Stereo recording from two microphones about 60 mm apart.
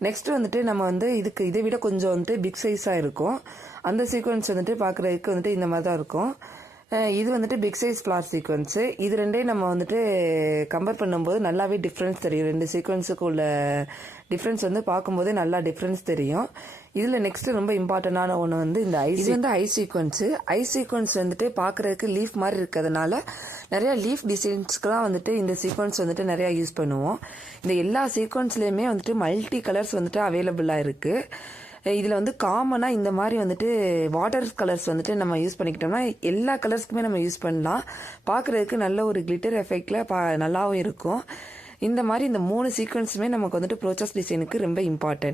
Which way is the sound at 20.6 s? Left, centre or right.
Right.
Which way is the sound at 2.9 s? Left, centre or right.
Right.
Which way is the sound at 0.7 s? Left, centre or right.
Right.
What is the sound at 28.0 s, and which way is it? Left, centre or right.
Speech, left.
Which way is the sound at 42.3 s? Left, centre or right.
Left.